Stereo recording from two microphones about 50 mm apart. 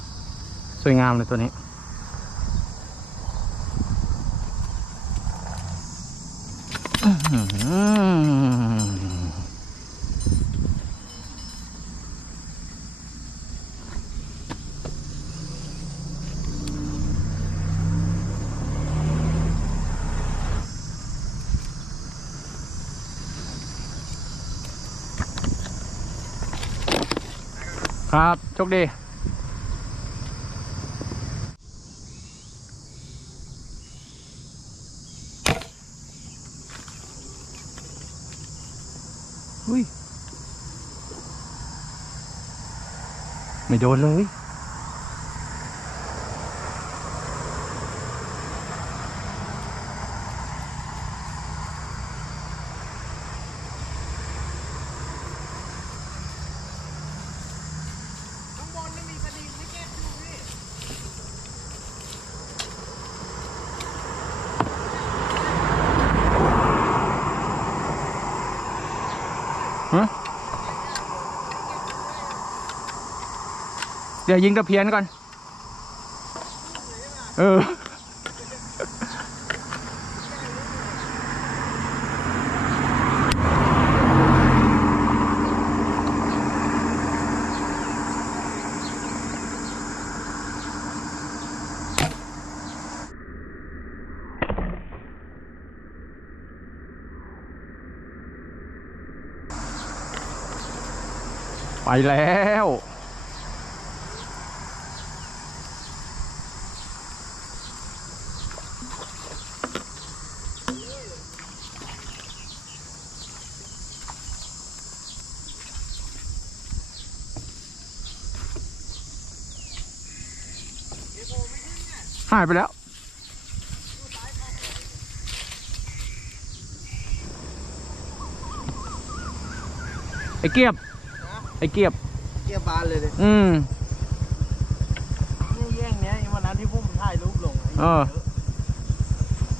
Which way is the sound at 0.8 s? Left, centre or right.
Centre.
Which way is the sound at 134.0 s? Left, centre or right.
Left.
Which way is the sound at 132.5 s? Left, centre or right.
Centre.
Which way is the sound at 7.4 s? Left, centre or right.
Centre.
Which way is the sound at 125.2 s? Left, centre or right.
Centre.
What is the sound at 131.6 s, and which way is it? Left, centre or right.
Speech, centre.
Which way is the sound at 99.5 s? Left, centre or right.
Centre.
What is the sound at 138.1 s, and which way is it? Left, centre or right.
Vehicle, left.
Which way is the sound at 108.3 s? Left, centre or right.
Centre.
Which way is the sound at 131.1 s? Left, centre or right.
Centre.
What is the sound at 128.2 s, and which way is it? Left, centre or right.
Caw, left.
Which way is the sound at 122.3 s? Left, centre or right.
Centre.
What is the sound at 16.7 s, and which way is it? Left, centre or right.
Vehicle, left.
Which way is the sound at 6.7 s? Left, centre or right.
Centre.